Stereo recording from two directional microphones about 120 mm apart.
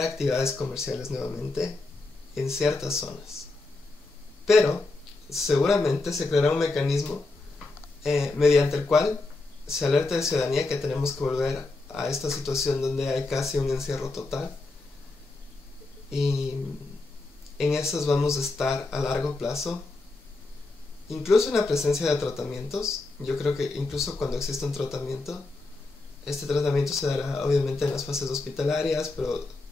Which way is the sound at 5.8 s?
20° left (ahead or behind).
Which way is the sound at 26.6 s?
20° left (ahead or behind).